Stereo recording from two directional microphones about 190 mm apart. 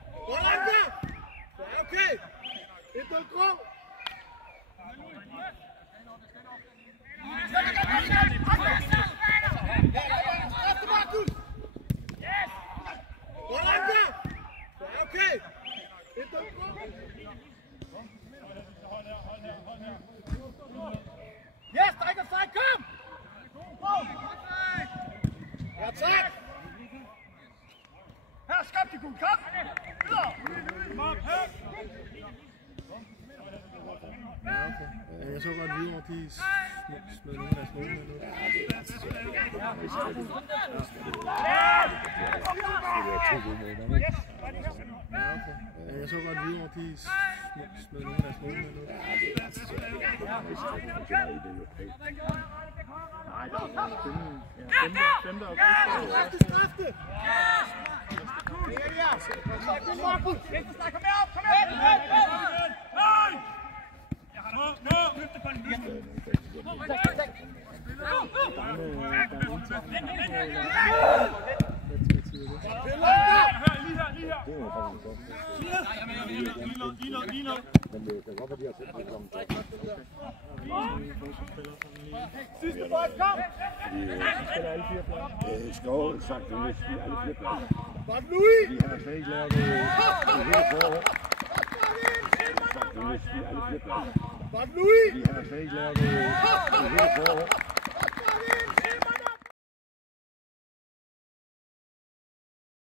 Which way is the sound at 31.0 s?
65° left (ahead or behind).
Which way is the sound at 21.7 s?
75° right (ahead or behind).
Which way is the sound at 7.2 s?
70° right (ahead or behind).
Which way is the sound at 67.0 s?
5° right (ahead or behind).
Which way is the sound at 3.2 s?
70° right (ahead or behind).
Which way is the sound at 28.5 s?
50° right (ahead or behind).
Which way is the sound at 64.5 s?
50° left (ahead or behind).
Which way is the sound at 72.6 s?
60° right (ahead or behind).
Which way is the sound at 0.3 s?
60° right (ahead or behind).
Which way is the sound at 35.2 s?
60° right (ahead or behind).